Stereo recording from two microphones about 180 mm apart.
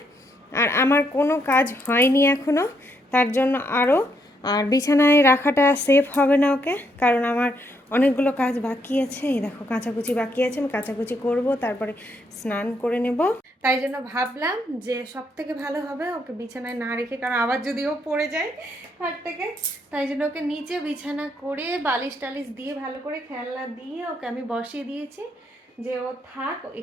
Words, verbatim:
আর আমার কোনো কাজ হয়নি এখনও, তার জন্য আরও আর বিছানায় রাখাটা সেফ হবে না ওকে, কারণ আমার অনেকগুলো কাজ বাকি আছে। এই দেখো কাচাকুচি বাকি আছে, আমি কাচাকুচি করব, তারপরে স্নান করে নেব। তাই জন্য ভাবলাম যে সব থেকে ভালো হবে ওকে বিছানায় না রেখে, কারণ আবার যদি ও পড়ে যায় খাট থেকে, তাই জন্য ওকে নিচে বিছানা করে বালিশ টালিশ দিয়ে ভালো করে খেলনা দিয়ে ওকে আমি বসিয়ে দিয়েছি যে ও থাক।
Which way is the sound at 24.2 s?
5° right (ahead or behind).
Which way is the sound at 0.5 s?
15° left (ahead or behind).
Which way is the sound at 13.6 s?
10° right (ahead or behind).